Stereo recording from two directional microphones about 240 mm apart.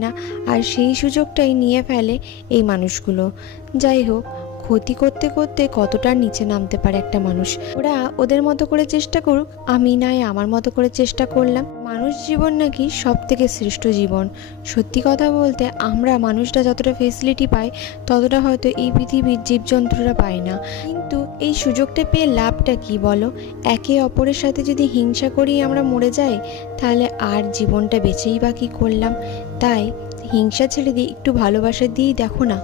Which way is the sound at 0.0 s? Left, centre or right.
Left.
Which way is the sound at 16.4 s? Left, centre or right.
Left.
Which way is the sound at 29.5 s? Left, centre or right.
Left.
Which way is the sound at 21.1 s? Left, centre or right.
Left.